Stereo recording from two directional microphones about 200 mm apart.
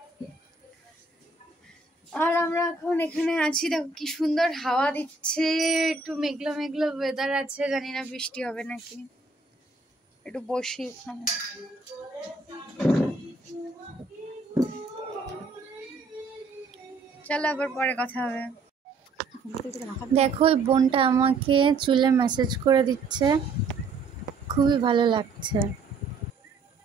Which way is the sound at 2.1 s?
10° left (ahead or behind).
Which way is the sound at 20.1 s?
30° right (ahead or behind).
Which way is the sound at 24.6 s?
25° right (ahead or behind).